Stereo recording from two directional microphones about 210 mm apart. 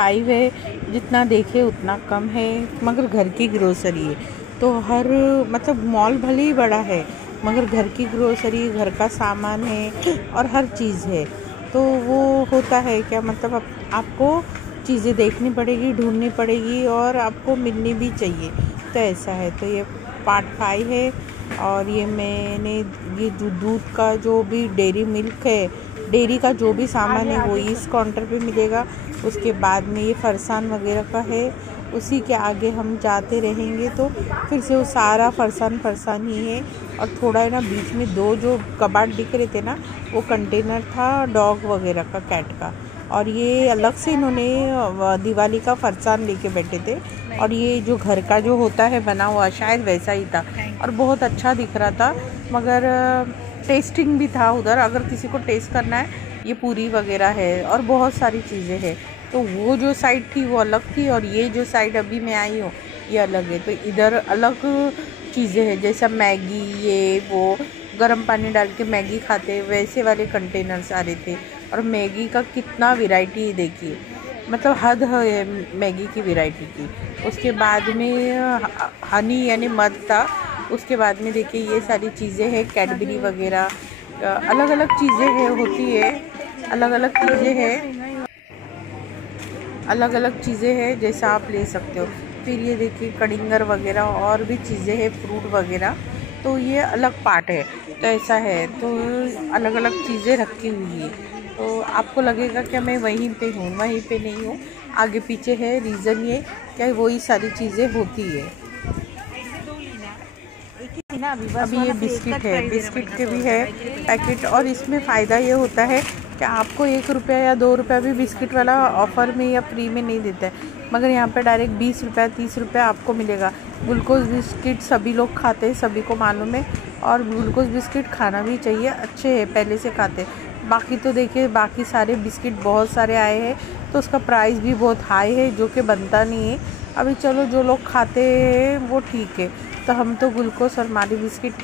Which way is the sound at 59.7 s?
10° left (ahead or behind).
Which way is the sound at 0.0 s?
25° left (ahead or behind).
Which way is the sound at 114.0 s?
20° left (ahead or behind).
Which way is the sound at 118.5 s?
15° left (ahead or behind).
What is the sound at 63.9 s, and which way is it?
Speech, 10° left (ahead or behind).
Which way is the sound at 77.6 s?
15° left (ahead or behind).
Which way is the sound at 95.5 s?
15° left (ahead or behind).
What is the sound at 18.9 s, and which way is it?
Speech, 20° left (ahead or behind).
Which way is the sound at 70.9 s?
15° left (ahead or behind).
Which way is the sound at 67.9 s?
15° left (ahead or behind).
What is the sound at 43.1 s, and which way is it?
A woman's voice, 15° left (ahead or behind).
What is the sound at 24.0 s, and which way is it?
A woman's voice, 15° left (ahead or behind).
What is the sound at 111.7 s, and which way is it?
Speech, 15° left (ahead or behind).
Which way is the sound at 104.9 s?
15° left (ahead or behind).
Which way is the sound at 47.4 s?
15° left (ahead or behind).